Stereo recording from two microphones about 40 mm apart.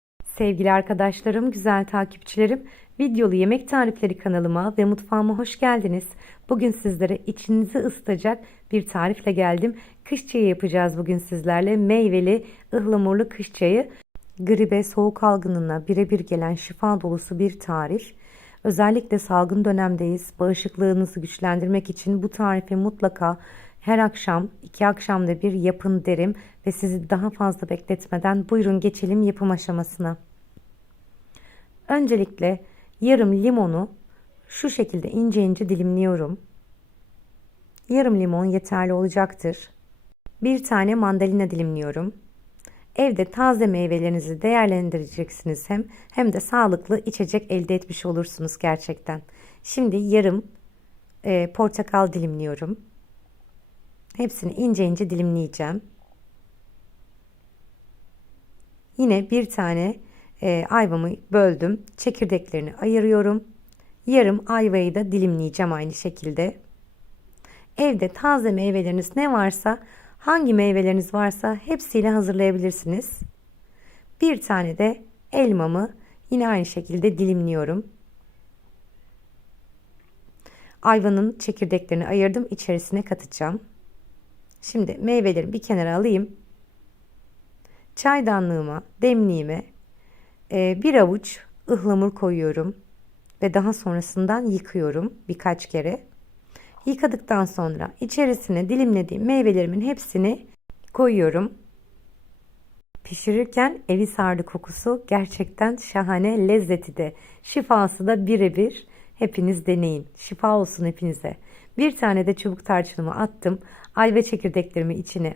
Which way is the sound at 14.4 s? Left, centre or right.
Left.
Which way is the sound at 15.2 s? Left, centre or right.
Left.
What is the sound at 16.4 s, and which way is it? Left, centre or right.
Speech, left.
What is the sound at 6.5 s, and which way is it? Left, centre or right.
A woman's voice, left.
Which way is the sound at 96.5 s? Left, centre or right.
Left.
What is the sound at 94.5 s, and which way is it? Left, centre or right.
A woman's voice, left.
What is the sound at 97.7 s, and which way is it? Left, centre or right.
A woman's voice, left.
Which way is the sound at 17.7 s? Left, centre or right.
Left.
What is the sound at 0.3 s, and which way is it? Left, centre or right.
A woman's voice, left.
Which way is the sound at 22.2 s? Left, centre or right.
Left.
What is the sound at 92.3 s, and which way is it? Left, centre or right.
A woman's voice, left.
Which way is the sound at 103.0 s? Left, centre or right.
Left.